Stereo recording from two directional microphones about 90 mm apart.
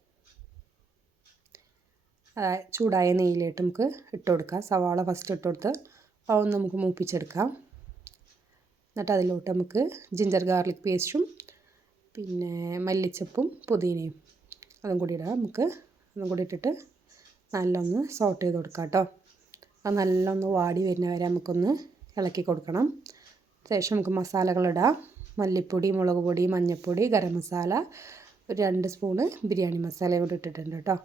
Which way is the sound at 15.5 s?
30° right (ahead or behind).